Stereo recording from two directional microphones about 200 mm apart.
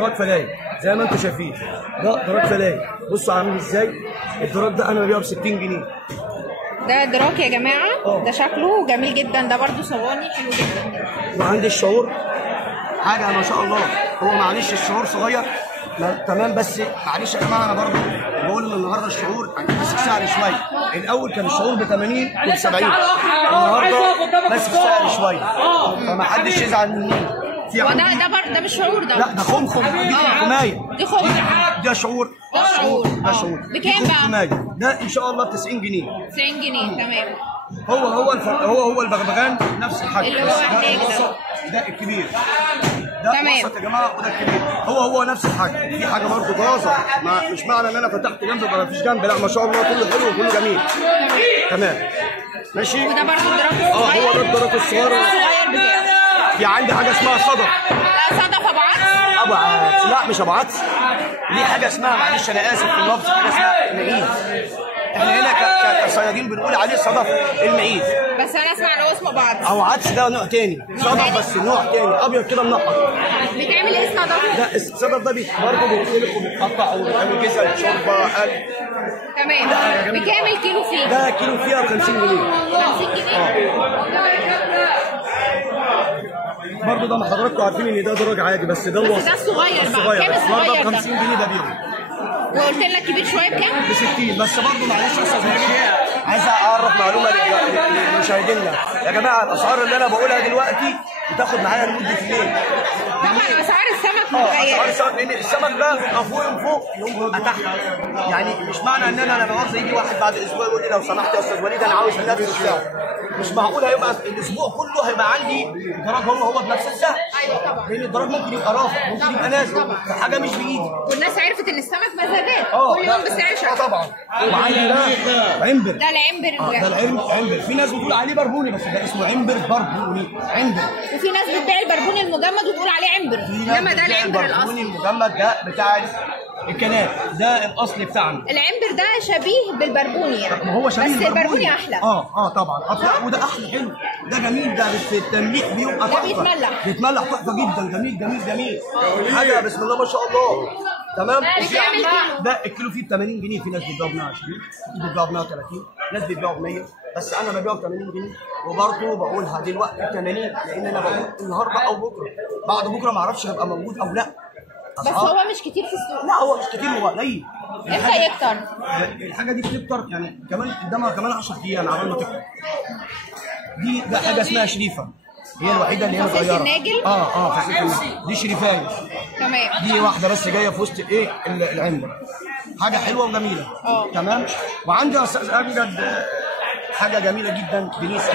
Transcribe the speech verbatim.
درج فلاي زي ما انتم شايفين، ده دراج فلاي. بصوا عامل ازاي الدراج ده، انا ببيعه ب ستين جنيه. ده دراج يا جماعه. أوه. ده شكله جميل جدا، ده برده صواني حلو جدا. وعندي الشعور حاجه ما شاء الله، هو معلش الشعور صغير تمام، بس معلش يا جماعه انا برضه بقول ان النهارده الشعور ماسك سعر شويه. الاول كان الشعور ب ثمانين وب سبعين، النهارده ماسك سعر شويه، فمحدش يزعل مني. هو ده ده برضه ده مش شعور، ده لا ده خمخم، دي خمايه، دي خمخم، ده شعور، ده شعور، ده شعور. بكام بقى؟ خمايه ده ان شاء الله ب تسعين جنيه. تسعين جنيه تمام. هو هو هو هو البغبغان نفس الحاجه اللي هو هناك ده، ده الكبير، ده وسط يا جماعه وده الكبير، هو هو نفس الحاجه. في حاجه برضه طازه، مش معنى ان انا فتحت جنب يبقى مفيش جنب، لا ما شاء الله كله حلو وكله جميل. تمام ماشي. وده برضه الدراج الصغير. اه هو ده الدراج الصغير بتاعه. في عندي حاجه اسمها صدف. صدف ابو عدس؟ ابو عدس لا مش ابو عدس، دي حاجه اسمها، معلش انا اسف في اللفظ، حاجه اسمها المعيز. احنا هنا كصيادين بنقول عليه صدف المعيز، بس انا اسمع ان هو اسمه ابو عدس. ابو عدس ده نوع تاني، صدف بس نوع تاني ابيض كده منقط. بيتعمل ايه الصدف؟ ده الصدف ده برضه بيتسلق وبيتقطع وبيتعمل جزل شوربه قلب. تمام. بكام الكيلو فيه؟ ده كيلو فيها ب خمسين جنيه. خمسين جنيه؟ اه. برضه ده ما حضراتكم عارفين ان ده دراج عادي، بس ده الوسط. بس ده الصغير بقى، كام الصغير ده؟ ب خمسين جنيه ده بيهم. وقلت لك كبير شويه بكام؟ ب ستين. بس برضه معلش يا استاذ ناجي عايز اعرف معلومه لمشاهدينا يا جماعه، الاسعار اللي انا بقولها دلوقتي بتاخد معايا لمده يومين. طبعا اسعار السمك متغيره. اسعار السمك لان السمك ده يبقى فوق من فوق يبقى تحت، يعني مش معنى ان انا لما مؤاخذه يجي واحد بعد اسبوع يقول لي لو سمحت يا استاذ وليد انا عاوز نفس السعر، مش معقول هيبقى الاسبوع كله هيبقى عندي دراج هو هو بنفس السعر. ايوه طبعا، لان الدراج ممكن يبقى رافع، ممكن يبقى نازل، حاجه مش بايدي. والناس عرفت ان السمك مزادات كل يوم بسعر شهر. اه طبعا. وعندي ده عنبر. ده العنبر. ده العنبر. عنبر في ناس بتقول عليه بربوني، بس ده اسمه عنبر بربوني، عنبر. وفي ناس بتبيع البربوني المجمد وتقول عليه عنبر، انما ده العنبر الاصلي. البربوني المجمد ده بتاع الكنات، ده الاصل بتاعنا. العنبر ده شبيه بالبربوني يعني، ما هو شبيه بس البربوني, البربوني احلى. اه اه طبعا اطلع، وده احلى حلو، ده جميل، ده في التمليح بيبقى تحفه، ده بيتملح بيتملح تحفه جدا، جميل جميل جميل حاجه بسم الله ما شاء الله. تمام. ده الكيلو فيه ب ثمانين جنيه، في ناس بتبيعه ب مية وعشرين، في بتبيعه ب مية وثلاثين، ناس بتبيعه ب مية، بس انا ببيعه ب ثمانين جنيه. وبرضه بقولها دلوقتي ب ثمانين لان انا بقول النهارده او بكره، بعد بكره ما اعرفش هيبقى موجود او لا. بس هو مش كتير في السوق. لا هو مش كتير، هو قليل. امتى يكتر؟ الحاجه دي بتكتر يعني كمان قدامها كمان عشرة ايام عبال ما تكتر. دي ده حاجه اسمها شريفه، هي الوحيده اللي هي متغيره. الناجل؟ اه اه خفيف الناجل، دي شريفايه. تمام. دي واحده بس جايه في وسط ايه العنبر، حاجه حلوه وجميله. اه تمام. وعندي يا استاذ امجد حاجه جميله جدا بنيس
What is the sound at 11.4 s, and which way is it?
A man's voice, 15° right (ahead or behind).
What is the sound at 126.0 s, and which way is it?
A woman's voice, 40° left (ahead or behind).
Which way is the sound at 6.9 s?
50° right (ahead or behind).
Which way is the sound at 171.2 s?
10° right (ahead or behind).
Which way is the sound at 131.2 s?
40° left (ahead or behind).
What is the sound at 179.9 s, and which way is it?
Speech, 25° right (ahead or behind).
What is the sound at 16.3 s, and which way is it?
A man's voice, 10° right (ahead or behind).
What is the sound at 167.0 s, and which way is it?
Speech, 15° right (ahead or behind).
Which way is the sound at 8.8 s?
25° right (ahead or behind).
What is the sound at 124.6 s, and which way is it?
A man's voice, 20° right (ahead or behind).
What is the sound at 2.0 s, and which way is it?
A man's voice, 15° right (ahead or behind).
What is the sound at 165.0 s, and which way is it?
Speech, 40° left (ahead or behind).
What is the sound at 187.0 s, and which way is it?
Speech, 20° right (ahead or behind).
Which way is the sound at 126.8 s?
30° right (ahead or behind).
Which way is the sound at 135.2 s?
10° right (ahead or behind).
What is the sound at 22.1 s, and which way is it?
Speech, centre (ahead or behind).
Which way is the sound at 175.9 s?
20° right (ahead or behind).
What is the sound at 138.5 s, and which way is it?
A woman's voice, 45° left (ahead or behind).